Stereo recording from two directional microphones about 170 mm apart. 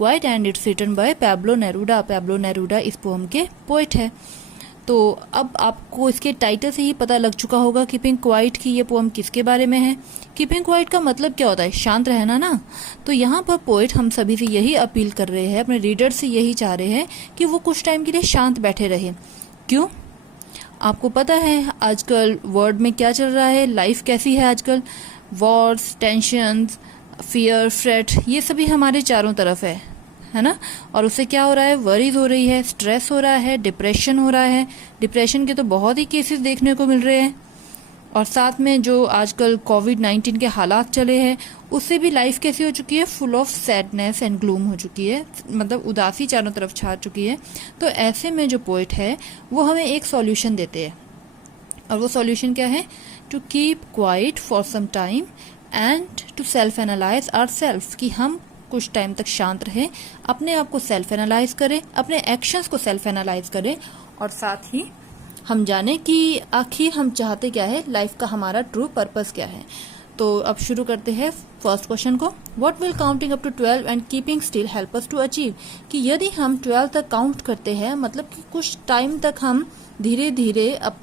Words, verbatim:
Quiet and it's written by Pablo नेरूडा। Pablo नेरूडा इस poem के poet है। तो अब आपको इसके टाइटल से ही पता लग चुका होगा कीपिंग क्वाइट की ये पोएम किसके बारे में है। कीपिंग क्वाइट का मतलब क्या होता है, शांत रहना ना। तो यहाँ पर पोएट हम सभी से यही अपील कर रहे हैं, अपने रीडर से यही चाह रहे हैं कि वो कुछ टाइम के लिए शांत बैठे रहे। क्यों? आपको पता है आजकल वर्ल्ड में क्या चल रहा है, लाइफ कैसी है आजकल, वॉर्स, टेंशंस, फियर, फ्रेट, ये सभी हमारे चारों तरफ है है ना। और उससे क्या हो रहा है, वरीज हो रही है, स्ट्रेस हो रहा है, डिप्रेशन हो रहा है। डिप्रेशन के तो बहुत ही केसेस देखने को मिल रहे हैं। और साथ में जो आजकल कोविड नाइन्टीन के हालात चले हैं उससे भी लाइफ कैसी हो चुकी है, full of sadness and gloom हो चुकी है, मतलब उदासी चारों तरफ छा चुकी है। तो ऐसे में जो पोएट है वो हमें एक सॉल्यूशन देते हैं। और वो सॉल्यूशन क्या है, to keep quiet for some time and to self analyse our self, कि हम कुछ टाइम तक शांत रहें, अपने आप को सेल्फ एनालाइज करें, अपने एक्शंस को सेल्फ एनालाइज करें, और साथ ही हम जाने कि आखिर हम चाहते क्या है, लाइफ का हमारा ट्रू पर्पस क्या है। तो अब शुरू करते हैं फर्स्ट क्वेश्चन को। What will counting up to twelve and keeping still help us to achieve, कि यदि हम ट्वेल्व तक काउंट करते हैं, मतलब कि कुछ टाइम तक हम धीरे धीरे अपने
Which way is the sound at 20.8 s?
50° right (ahead or behind).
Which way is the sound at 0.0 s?
45° right (ahead or behind).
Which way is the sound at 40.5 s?
50° right (ahead or behind).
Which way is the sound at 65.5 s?
30° right (ahead or behind).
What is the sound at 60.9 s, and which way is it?
A woman's voice, 45° right (ahead or behind).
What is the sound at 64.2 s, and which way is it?
A woman's voice, 15° right (ahead or behind).